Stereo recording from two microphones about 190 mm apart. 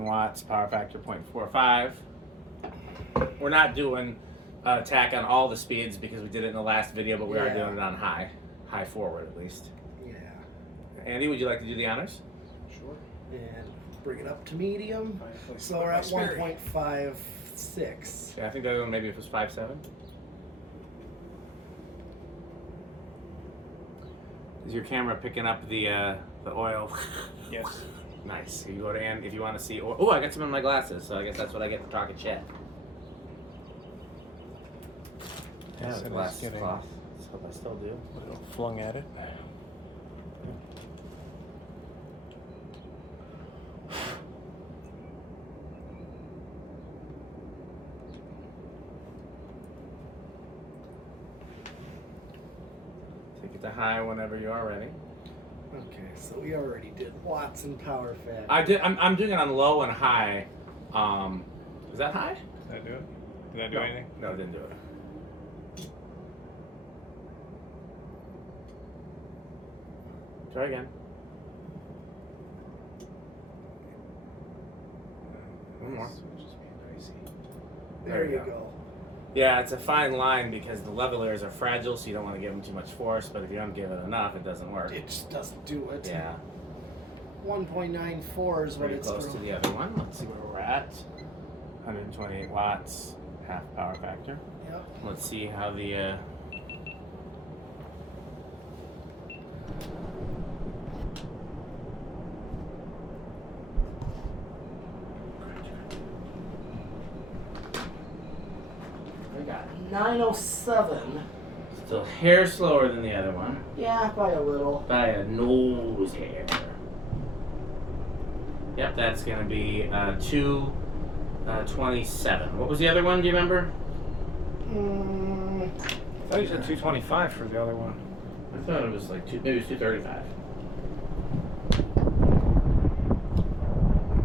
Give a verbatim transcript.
watts, power factor zero point four five. We're not doing uh, tack on all the speeds because we did it in the last video, but we yeah. are doing it on high, high forward at least. Yeah. Andy, would you like to do the honors? Sure. And bring it up to medium. So we're at one point five six. Yeah, I think the other one maybe it was five seven. Is your camera picking up the uh, the oil? Yes. Nice. You go to Andy if you want to see. Oh, I got some in my glasses, so I guess that's what I get for talking shit. Yeah, the glass cloth. That's what I still do. A little flung at it. Take it to high whenever you are ready. Okay, so we already did watts and power factor. I did. I'm, I'm doing it on low and high. Um, is that high? Did I do it? Did I do no. anything? No, I didn't do it. Try again. One more. There, there you go. go. Yeah, it's a fine line because the levelers are fragile, so you don't want to give them too much force, but if you don't give it enough, it doesn't work. It just doesn't do it. Yeah. one point nine four is what it's close through. to the other one. Let's see where we're at. one hundred twenty-eight watts, half power factor. Yep. Let's see how the... Uh, nine oh seven. Still hair slower than the other one. Yeah, by a little. By a nose hair. Yep, that's going to be uh, two twenty-seven. What was the other one, do you remember? Mm, I thought you said two twenty-five for the other one. I thought it was like two, maybe it was two thirty-five.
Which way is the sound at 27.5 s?
35° left (ahead or behind).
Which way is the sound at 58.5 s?
30° right (ahead or behind).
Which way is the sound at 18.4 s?
30° right (ahead or behind).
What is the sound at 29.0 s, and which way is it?
Speech, 30° right (ahead or behind).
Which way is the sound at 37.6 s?
35° right (ahead or behind).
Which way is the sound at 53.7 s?
30° right (ahead or behind).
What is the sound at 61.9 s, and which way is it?
A man's voice, 30° right (ahead or behind).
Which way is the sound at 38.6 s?
25° left (ahead or behind).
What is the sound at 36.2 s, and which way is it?
A man's voice, 25° left (ahead or behind).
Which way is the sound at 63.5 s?
45° left (ahead or behind).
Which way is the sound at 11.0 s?
30° right (ahead or behind).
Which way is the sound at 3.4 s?
30° right (ahead or behind).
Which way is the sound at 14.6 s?
55° right (ahead or behind).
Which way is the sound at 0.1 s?
30° right (ahead or behind).